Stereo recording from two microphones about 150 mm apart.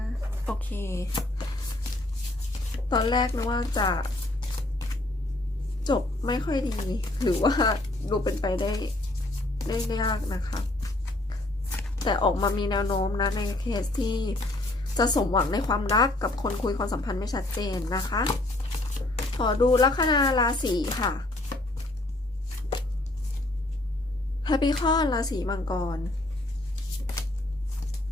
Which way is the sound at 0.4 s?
15° left (ahead or behind).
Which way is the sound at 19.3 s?
30° left (ahead or behind).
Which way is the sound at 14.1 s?
30° left (ahead or behind).